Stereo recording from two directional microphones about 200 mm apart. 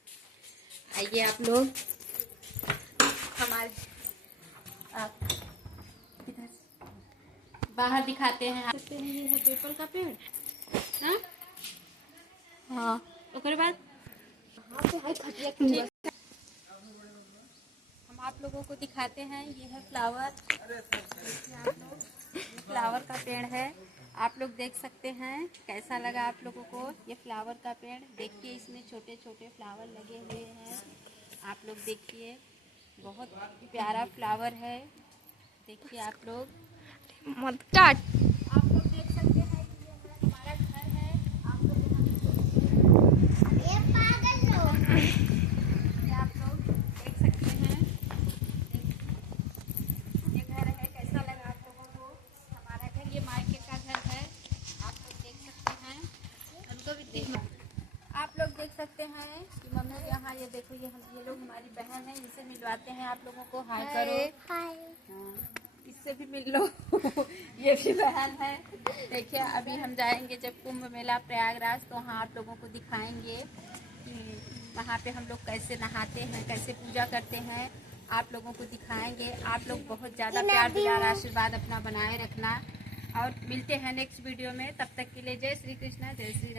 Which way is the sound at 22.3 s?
Centre (ahead or behind).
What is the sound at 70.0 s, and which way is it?
A woman's voice, centre (ahead or behind).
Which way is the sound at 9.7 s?
20° right (ahead or behind).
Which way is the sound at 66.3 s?
15° left (ahead or behind).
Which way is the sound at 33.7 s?
Centre (ahead or behind).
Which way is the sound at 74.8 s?
10° left (ahead or behind).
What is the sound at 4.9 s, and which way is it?
A woman's voice, 10° left (ahead or behind).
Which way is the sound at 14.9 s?
25° right (ahead or behind).